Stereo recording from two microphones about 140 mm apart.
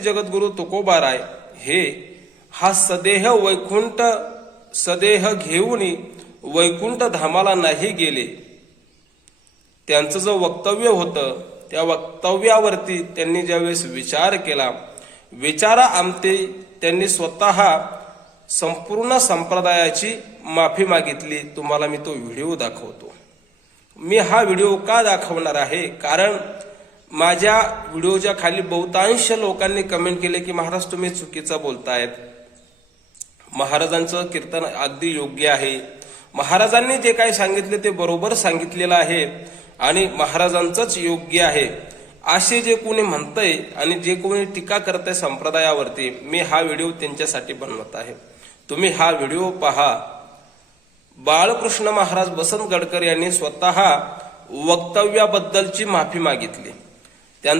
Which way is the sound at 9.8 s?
15° left (ahead or behind).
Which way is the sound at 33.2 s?
15° left (ahead or behind).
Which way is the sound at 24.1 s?
15° left (ahead or behind).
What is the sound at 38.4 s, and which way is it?
A man's voice, 15° left (ahead or behind).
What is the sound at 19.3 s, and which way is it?
A man's voice, 15° left (ahead or behind).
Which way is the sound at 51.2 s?
15° left (ahead or behind).